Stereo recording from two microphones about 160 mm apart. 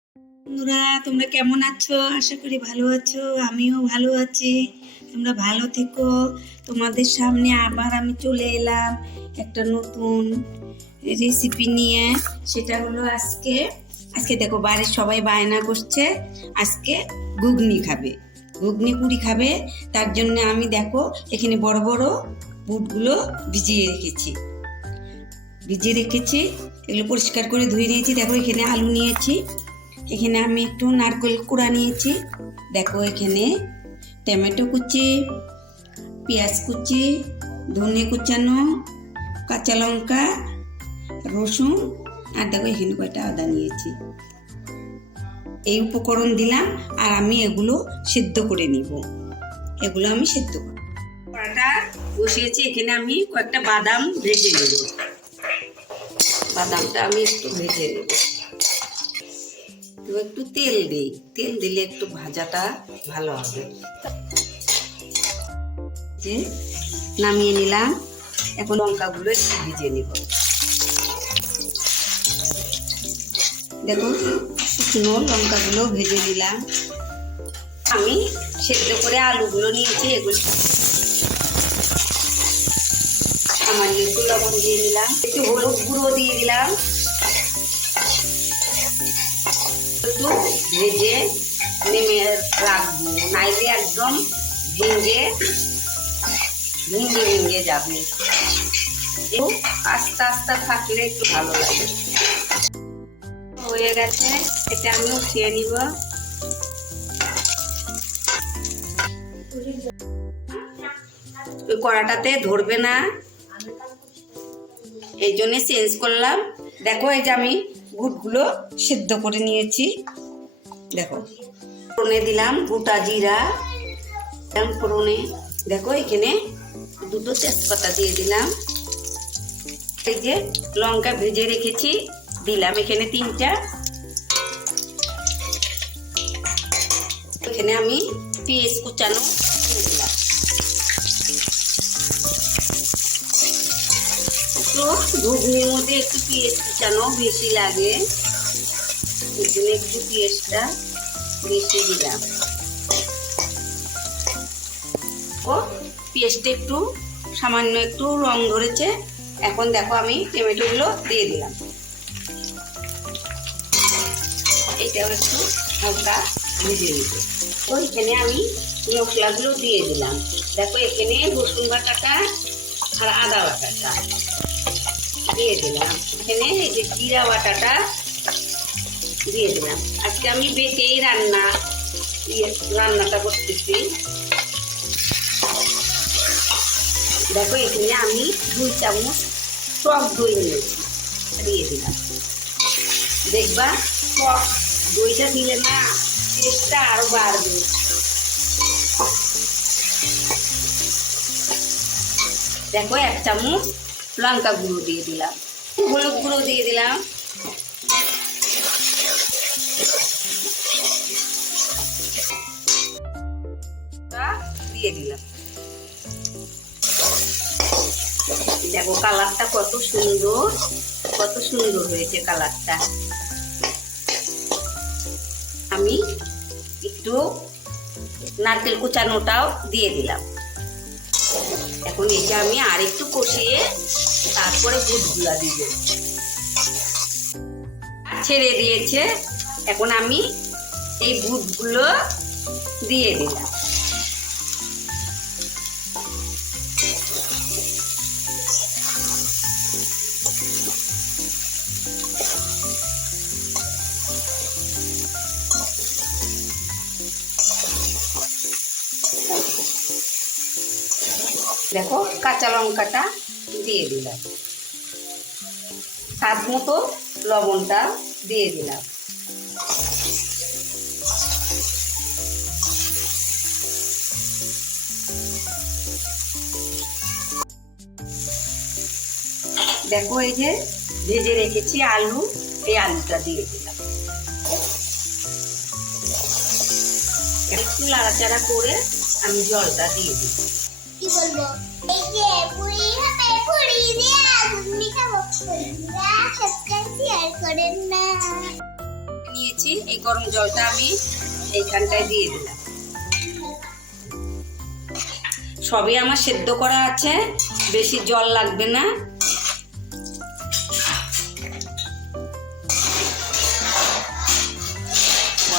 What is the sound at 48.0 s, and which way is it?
Speech, 55° right (ahead or behind).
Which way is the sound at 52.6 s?
15° right (ahead or behind).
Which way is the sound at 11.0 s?
65° right (ahead or behind).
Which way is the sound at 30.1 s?
70° right (ahead or behind).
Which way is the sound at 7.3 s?
60° right (ahead or behind).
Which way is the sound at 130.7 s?
5° right (ahead or behind).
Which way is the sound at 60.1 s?
20° right (ahead or behind).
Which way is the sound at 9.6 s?
Centre (ahead or behind).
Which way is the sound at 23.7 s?
90° right.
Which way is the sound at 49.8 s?
60° right (ahead or behind).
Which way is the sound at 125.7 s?
10° right (ahead or behind).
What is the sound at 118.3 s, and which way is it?
A woman's voice, 45° right (ahead or behind).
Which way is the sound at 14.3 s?
85° right.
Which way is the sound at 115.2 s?
30° right (ahead or behind).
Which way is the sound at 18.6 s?
70° right (ahead or behind).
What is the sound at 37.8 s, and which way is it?
Speech, 90° right.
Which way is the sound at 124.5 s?
20° right (ahead or behind).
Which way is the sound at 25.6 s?
80° right.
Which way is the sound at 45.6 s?
70° right (ahead or behind).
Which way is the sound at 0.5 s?
70° right (ahead or behind).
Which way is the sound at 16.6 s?
65° right (ahead or behind).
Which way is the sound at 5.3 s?
65° right (ahead or behind).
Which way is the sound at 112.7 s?
5° right (ahead or behind).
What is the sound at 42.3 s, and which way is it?
Speech, 75° right (ahead or behind).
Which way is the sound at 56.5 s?
20° right (ahead or behind).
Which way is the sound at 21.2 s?
65° right (ahead or behind).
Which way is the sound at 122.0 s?
25° right (ahead or behind).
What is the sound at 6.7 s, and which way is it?
Speech, 55° right (ahead or behind).